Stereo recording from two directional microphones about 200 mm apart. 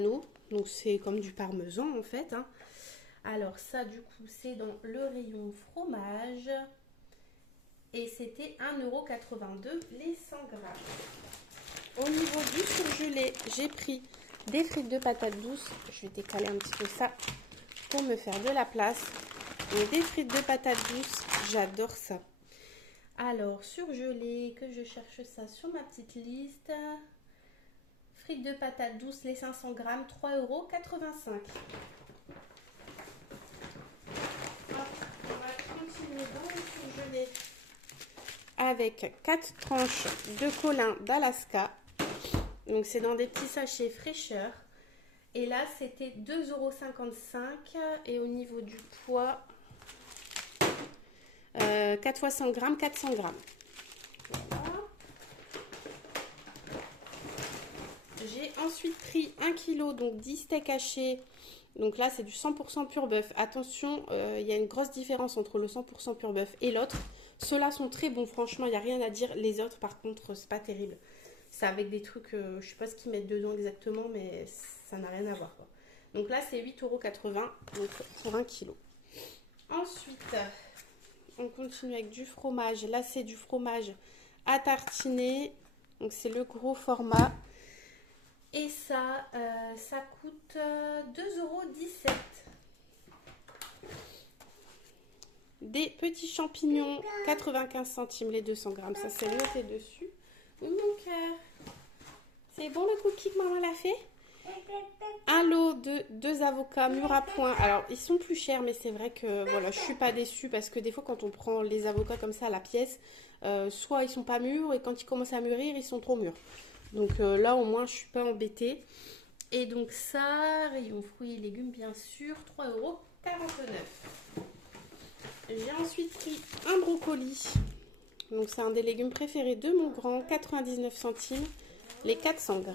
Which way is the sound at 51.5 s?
35° left (ahead or behind).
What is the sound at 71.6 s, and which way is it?
Speech, 55° left (ahead or behind).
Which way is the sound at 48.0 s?
55° left (ahead or behind).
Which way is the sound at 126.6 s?
25° left (ahead or behind).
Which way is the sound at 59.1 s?
30° left (ahead or behind).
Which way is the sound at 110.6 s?
25° left (ahead or behind).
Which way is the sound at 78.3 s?
20° left (ahead or behind).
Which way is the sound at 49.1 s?
45° left (ahead or behind).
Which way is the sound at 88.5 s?
65° left (ahead or behind).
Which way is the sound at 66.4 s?
30° left (ahead or behind).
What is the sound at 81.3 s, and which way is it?
A woman's voice, 30° left (ahead or behind).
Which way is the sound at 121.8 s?
60° left (ahead or behind).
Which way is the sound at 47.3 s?
65° left (ahead or behind).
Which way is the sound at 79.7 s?
50° left (ahead or behind).